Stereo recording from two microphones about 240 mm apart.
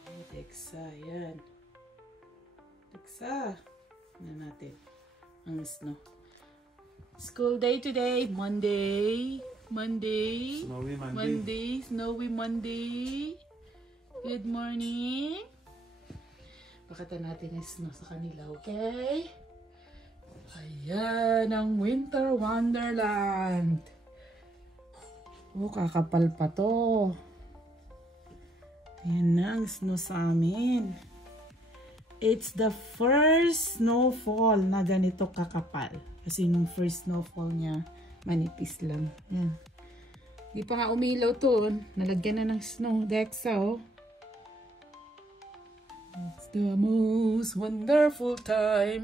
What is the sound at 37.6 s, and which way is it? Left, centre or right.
Speech, centre.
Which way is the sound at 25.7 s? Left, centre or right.
Centre.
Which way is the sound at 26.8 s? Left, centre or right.
Centre.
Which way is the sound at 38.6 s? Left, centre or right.
Centre.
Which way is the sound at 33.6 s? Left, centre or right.
Centre.